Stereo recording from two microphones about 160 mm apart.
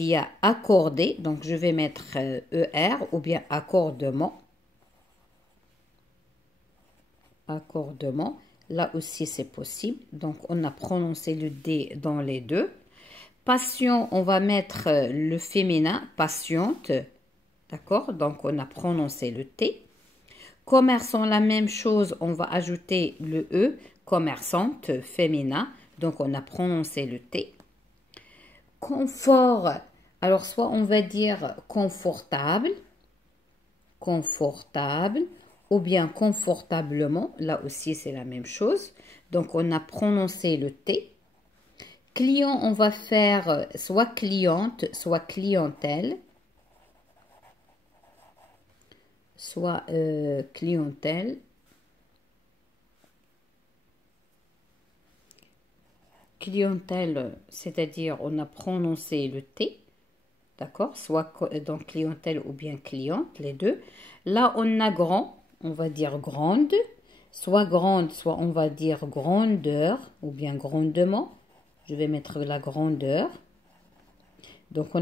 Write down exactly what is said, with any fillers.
Il y a accordé, donc je vais mettre E R ou bien accordement. Accordement, là aussi c'est possible. Donc on a prononcé le D dans les deux. Passion, on va mettre le féminin, patiente. D'accord? Donc on a prononcé le T. Commerçant, la même chose, on va ajouter le E, commerçante, féminin. Donc on a prononcé le T. Confort, alors soit on va dire confortable, confortable, ou bien confortablement, là aussi c'est la même chose. Donc on a prononcé le T. Client, on va faire soit cliente, soit clientèle. Soit euh, clientèle. Clientèle, c'est-à-dire on a prononcé le T, d'accord, soit donc clientèle ou bien cliente, les deux. Là, on a grand, on va dire grande, soit grande, soit on va dire grandeur, ou bien grandement. Je vais mettre la grandeur. Donc, on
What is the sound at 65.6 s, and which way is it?
Speech, 30° left (ahead or behind).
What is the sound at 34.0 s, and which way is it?
Speech, 30° left (ahead or behind).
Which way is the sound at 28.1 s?
10° left (ahead or behind).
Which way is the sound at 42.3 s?
25° left (ahead or behind).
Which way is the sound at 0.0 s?
20° left (ahead or behind).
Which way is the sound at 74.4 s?
30° left (ahead or behind).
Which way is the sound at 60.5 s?
15° left (ahead or behind).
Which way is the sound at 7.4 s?
25° left (ahead or behind).